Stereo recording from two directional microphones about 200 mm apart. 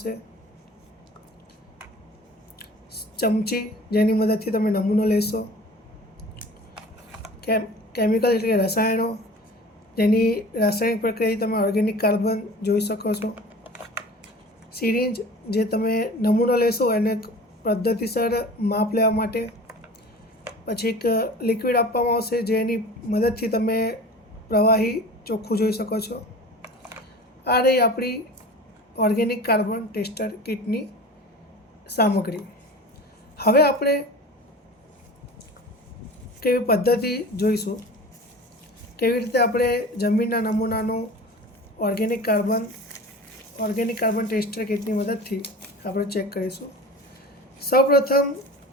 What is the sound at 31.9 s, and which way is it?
Speech, 50° left (ahead or behind).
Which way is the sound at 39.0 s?
50° left (ahead or behind).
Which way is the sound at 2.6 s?
50° left (ahead or behind).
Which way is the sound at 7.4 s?
50° left (ahead or behind).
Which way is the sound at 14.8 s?
50° left (ahead or behind).